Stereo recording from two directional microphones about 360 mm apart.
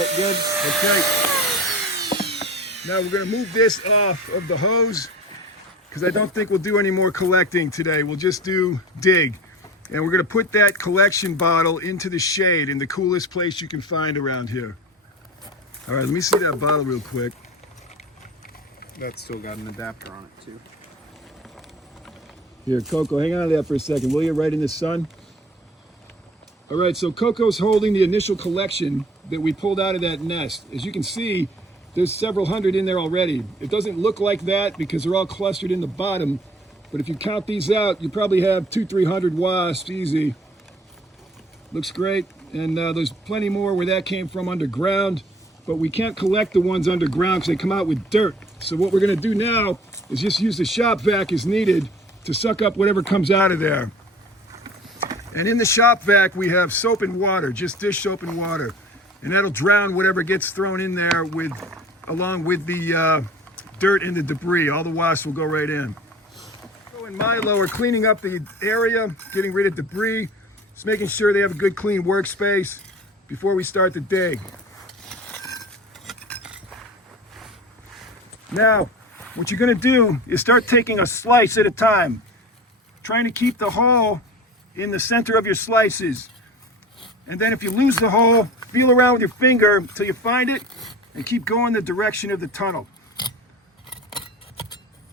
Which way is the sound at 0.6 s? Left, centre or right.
Centre.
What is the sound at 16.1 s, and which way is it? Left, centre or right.
Speech, centre.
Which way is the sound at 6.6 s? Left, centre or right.
Centre.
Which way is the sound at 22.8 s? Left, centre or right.
Centre.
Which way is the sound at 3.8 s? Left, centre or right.
Left.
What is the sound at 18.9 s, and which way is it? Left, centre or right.
Speech, left.